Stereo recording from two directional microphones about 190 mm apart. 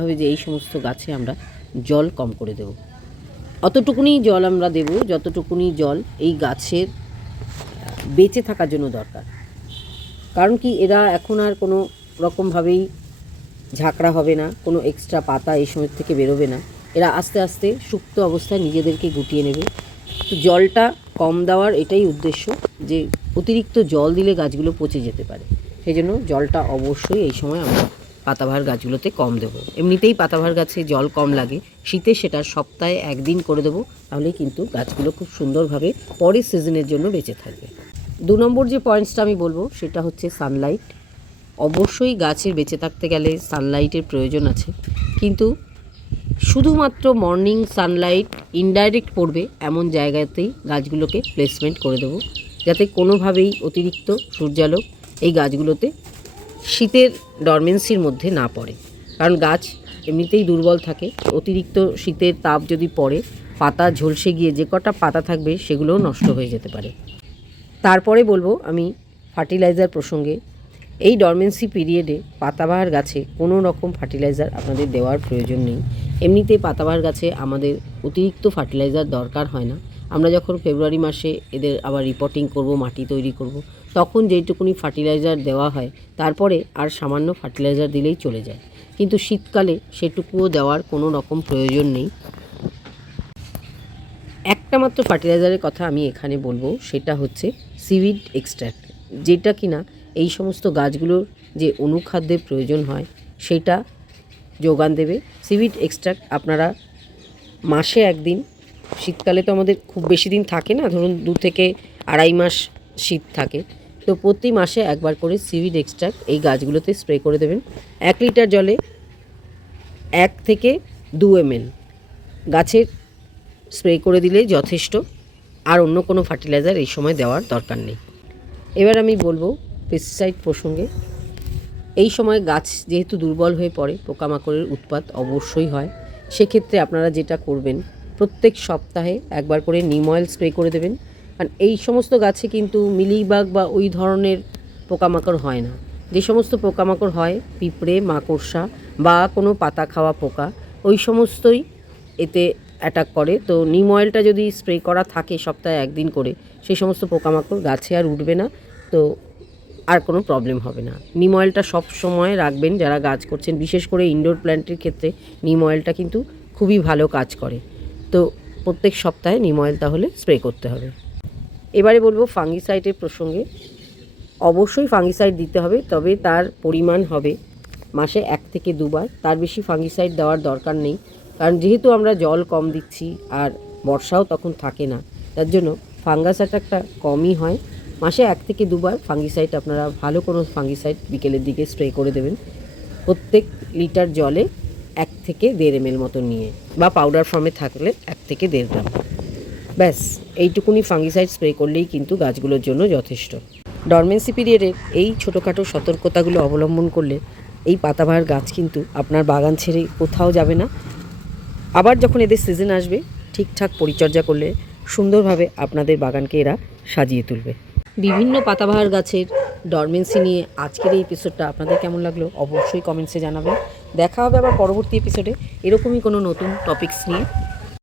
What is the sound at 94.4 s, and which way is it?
Speech, centre (ahead or behind).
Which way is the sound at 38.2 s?
25° left (ahead or behind).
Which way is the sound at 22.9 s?
Centre (ahead or behind).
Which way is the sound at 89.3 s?
Centre (ahead or behind).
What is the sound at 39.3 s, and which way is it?
Speech, 15° left (ahead or behind).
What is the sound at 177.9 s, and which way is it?
Speech, 35° left (ahead or behind).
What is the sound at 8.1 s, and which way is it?
Speech, 10° left (ahead or behind).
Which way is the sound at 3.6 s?
5° left (ahead or behind).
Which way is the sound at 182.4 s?
25° left (ahead or behind).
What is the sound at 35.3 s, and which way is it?
Speech, 30° left (ahead or behind).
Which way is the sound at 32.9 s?
50° left (ahead or behind).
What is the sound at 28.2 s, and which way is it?
Speech, 40° left (ahead or behind).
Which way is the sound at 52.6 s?
Centre (ahead or behind).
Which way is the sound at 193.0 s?
30° left (ahead or behind).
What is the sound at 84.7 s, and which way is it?
Speech, 30° left (ahead or behind).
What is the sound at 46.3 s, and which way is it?
Speech, 5° right (ahead or behind).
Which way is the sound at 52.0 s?
60° left (ahead or behind).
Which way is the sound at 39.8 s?
5° left (ahead or behind).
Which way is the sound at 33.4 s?
40° left (ahead or behind).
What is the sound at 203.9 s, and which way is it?
Speech, 5° right (ahead or behind).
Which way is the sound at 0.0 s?
10° left (ahead or behind).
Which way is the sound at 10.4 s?
5° left (ahead or behind).